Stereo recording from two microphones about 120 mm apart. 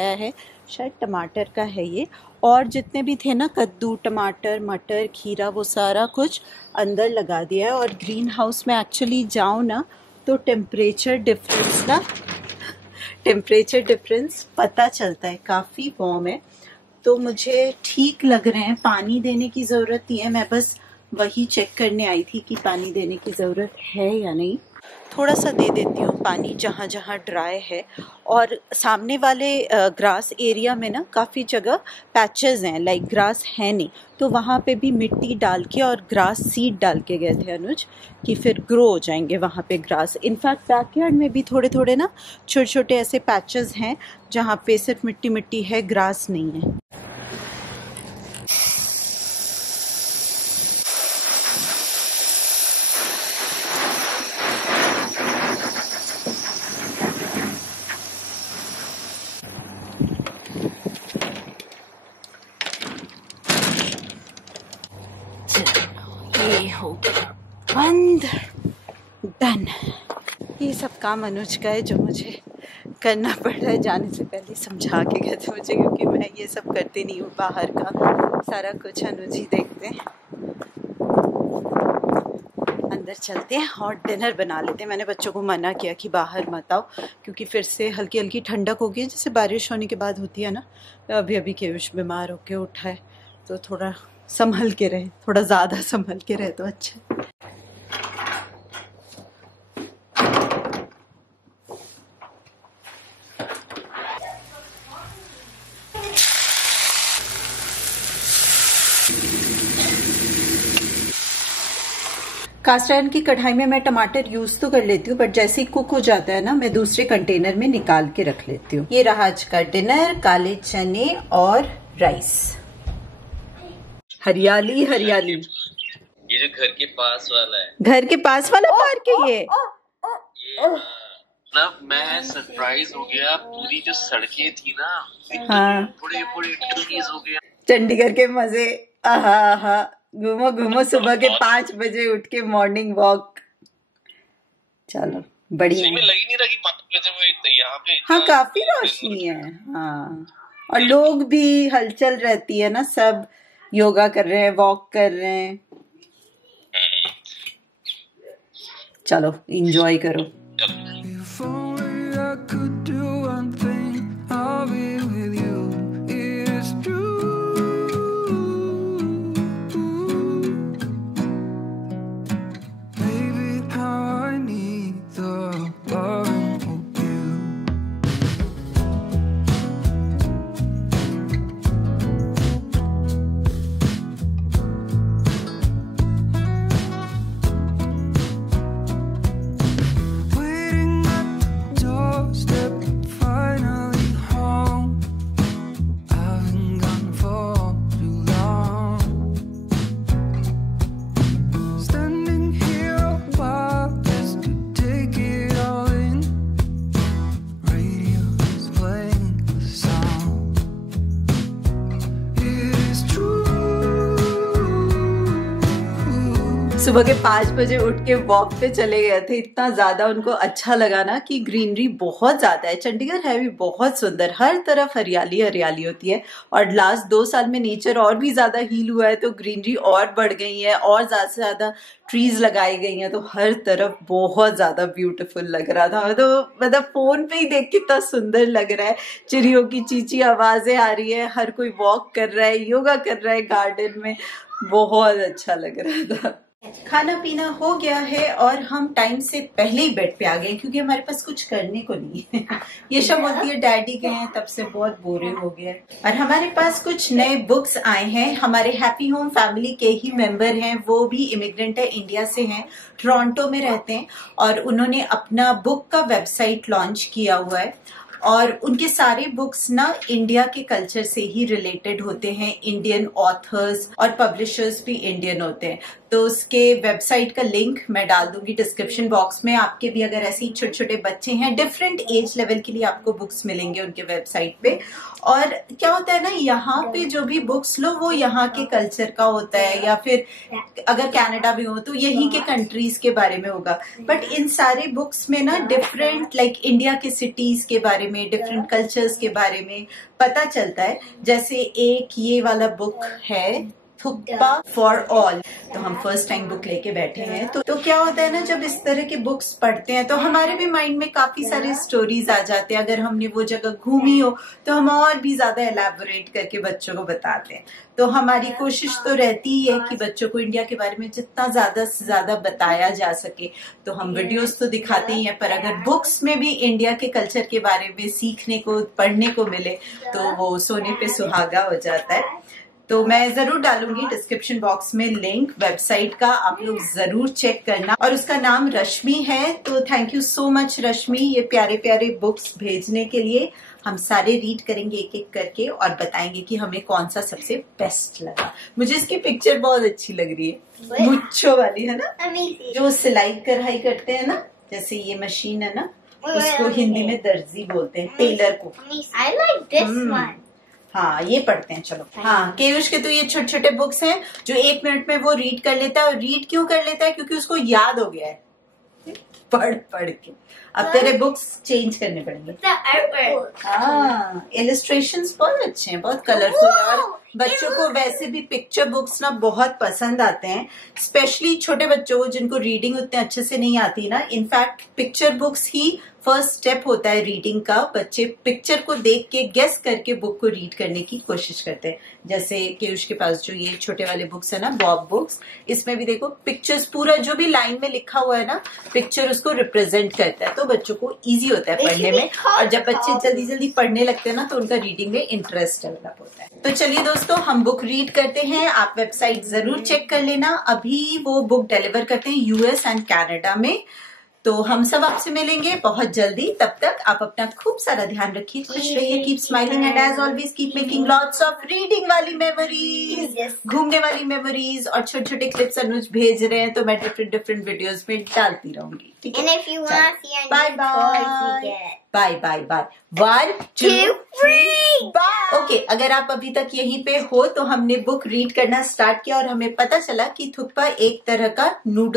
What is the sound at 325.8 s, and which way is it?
A woman's voice, 15° left (ahead or behind).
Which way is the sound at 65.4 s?
15° right (ahead or behind).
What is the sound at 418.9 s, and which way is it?
Speech, 15° left (ahead or behind).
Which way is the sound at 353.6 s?
15° right (ahead or behind).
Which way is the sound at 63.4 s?
10° left (ahead or behind).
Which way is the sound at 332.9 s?
15° left (ahead or behind).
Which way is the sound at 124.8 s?
10° right (ahead or behind).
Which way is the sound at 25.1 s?
5° left (ahead or behind).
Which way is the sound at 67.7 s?
15° right (ahead or behind).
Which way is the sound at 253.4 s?
15° left (ahead or behind).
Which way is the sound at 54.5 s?
10° right (ahead or behind).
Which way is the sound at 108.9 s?
10° left (ahead or behind).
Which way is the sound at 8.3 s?
5° left (ahead or behind).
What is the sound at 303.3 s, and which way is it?
Speech, 15° left (ahead or behind).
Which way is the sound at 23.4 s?
15° right (ahead or behind).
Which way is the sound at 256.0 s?
15° left (ahead or behind).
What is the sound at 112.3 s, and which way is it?
A woman's voice, 15° left (ahead or behind).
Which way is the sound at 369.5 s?
15° left (ahead or behind).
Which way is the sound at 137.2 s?
15° right (ahead or behind).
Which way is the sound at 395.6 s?
15° left (ahead or behind).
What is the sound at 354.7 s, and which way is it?
Speech, 15° left (ahead or behind).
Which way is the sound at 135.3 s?
Centre (ahead or behind).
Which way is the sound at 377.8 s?
15° left (ahead or behind).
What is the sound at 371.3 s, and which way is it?
A woman's voice, 15° right (ahead or behind).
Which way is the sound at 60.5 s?
15° left (ahead or behind).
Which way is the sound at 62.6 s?
10° right (ahead or behind).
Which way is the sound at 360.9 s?
15° left (ahead or behind).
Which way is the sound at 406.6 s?
15° left (ahead or behind).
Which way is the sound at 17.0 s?
15° right (ahead or behind).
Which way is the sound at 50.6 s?
10° right (ahead or behind).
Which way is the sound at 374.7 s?
15° left (ahead or behind).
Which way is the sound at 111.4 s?
10° right (ahead or behind).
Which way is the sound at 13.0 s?
10° left (ahead or behind).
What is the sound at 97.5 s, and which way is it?
Dishes, 15° left (ahead or behind).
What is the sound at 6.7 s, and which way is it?
Speech, 15° right (ahead or behind).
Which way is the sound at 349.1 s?
15° left (ahead or behind).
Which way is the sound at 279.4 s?
15° left (ahead or behind).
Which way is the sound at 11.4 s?
15° right (ahead or behind).